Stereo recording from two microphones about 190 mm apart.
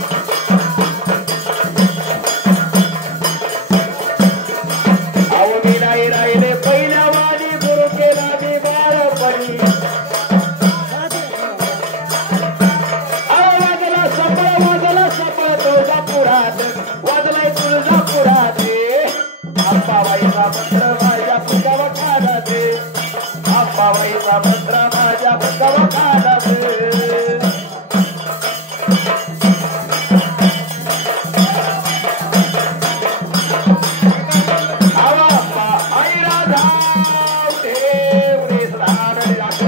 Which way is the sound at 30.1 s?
40° right (ahead or behind).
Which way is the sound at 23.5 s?
35° right (ahead or behind).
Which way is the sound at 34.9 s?
35° right (ahead or behind).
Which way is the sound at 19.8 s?
35° right (ahead or behind).